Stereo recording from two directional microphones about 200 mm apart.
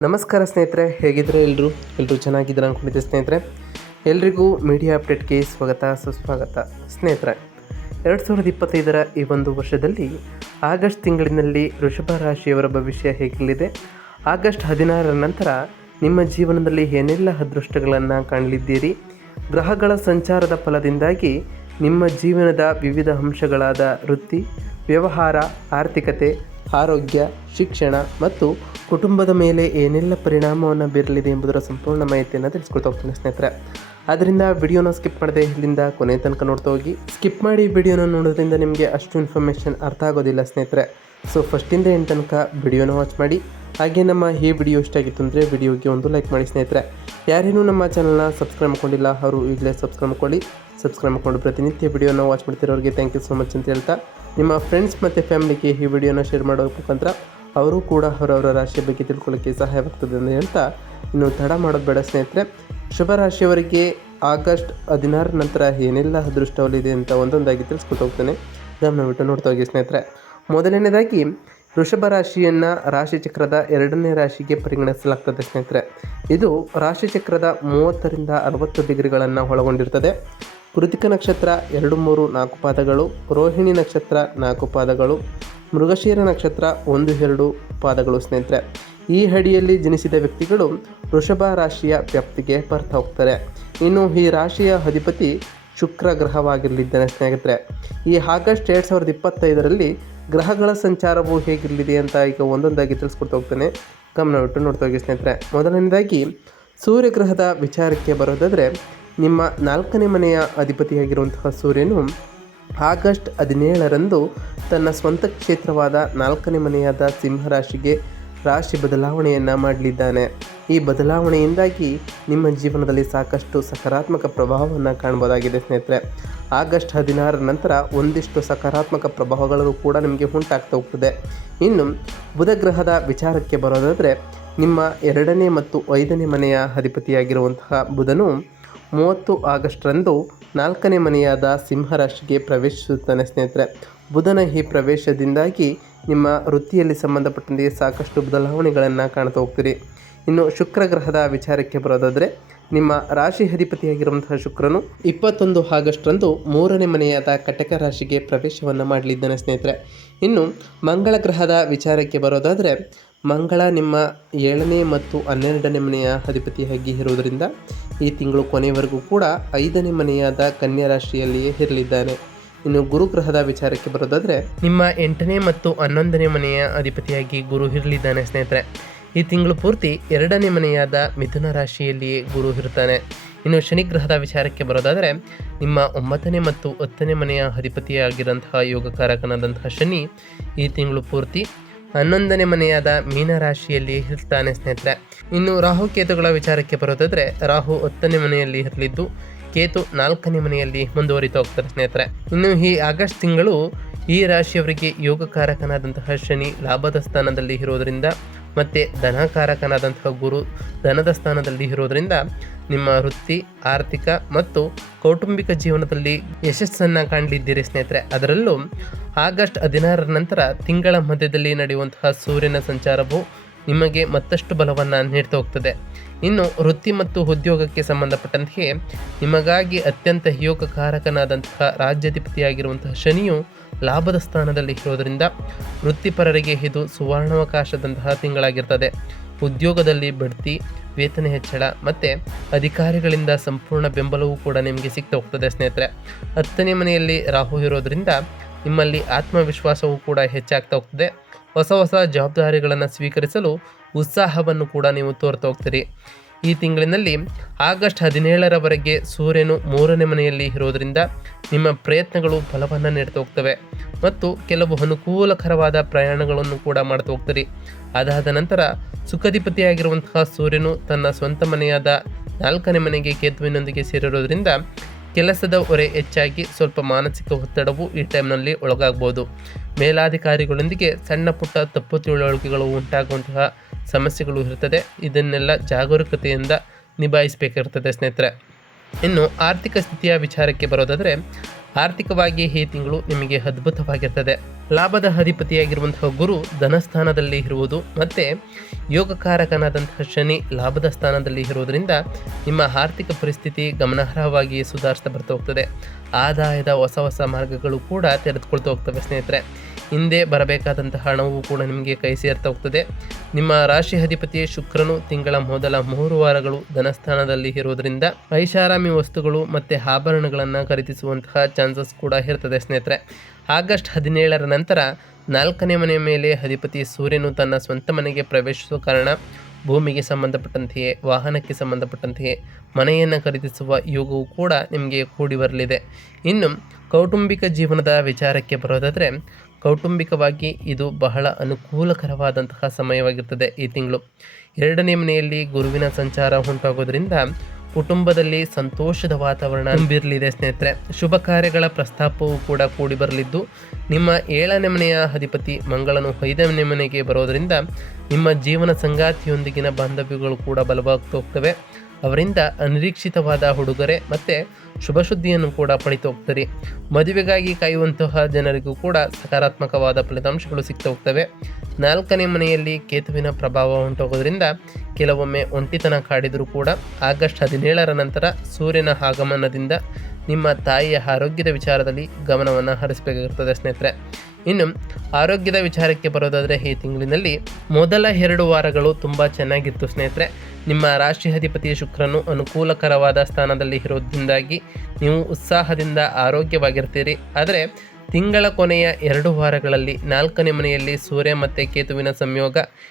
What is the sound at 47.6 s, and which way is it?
Speech, 20° right (ahead or behind).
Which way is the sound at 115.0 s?
Centre (ahead or behind).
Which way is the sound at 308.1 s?
Centre (ahead or behind).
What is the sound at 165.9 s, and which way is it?
Speech, 20° right (ahead or behind).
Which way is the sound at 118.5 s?
15° right (ahead or behind).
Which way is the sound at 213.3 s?
10° right (ahead or behind).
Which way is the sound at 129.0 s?
20° right (ahead or behind).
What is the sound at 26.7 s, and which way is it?
Speech, 25° right (ahead or behind).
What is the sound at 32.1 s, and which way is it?
Speech, 15° right (ahead or behind).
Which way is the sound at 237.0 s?
5° right (ahead or behind).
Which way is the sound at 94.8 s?
20° right (ahead or behind).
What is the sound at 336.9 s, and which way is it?
Speech, 10° right (ahead or behind).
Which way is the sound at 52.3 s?
20° right (ahead or behind).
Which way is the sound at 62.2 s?
20° right (ahead or behind).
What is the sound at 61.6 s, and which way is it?
Speech, centre (ahead or behind).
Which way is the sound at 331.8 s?
5° right (ahead or behind).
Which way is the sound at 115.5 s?
15° right (ahead or behind).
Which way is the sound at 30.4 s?
Centre (ahead or behind).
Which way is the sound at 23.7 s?
Centre (ahead or behind).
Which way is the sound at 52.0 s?
Centre (ahead or behind).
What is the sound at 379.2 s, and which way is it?
Speech, 5° right (ahead or behind).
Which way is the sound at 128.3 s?
Centre (ahead or behind).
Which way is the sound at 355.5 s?
5° right (ahead or behind).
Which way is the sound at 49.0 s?
20° right (ahead or behind).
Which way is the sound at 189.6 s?
5° right (ahead or behind).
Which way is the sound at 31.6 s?
Centre (ahead or behind).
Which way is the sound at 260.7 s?
5° right (ahead or behind).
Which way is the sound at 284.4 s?
Centre (ahead or behind).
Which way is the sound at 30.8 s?
15° right (ahead or behind).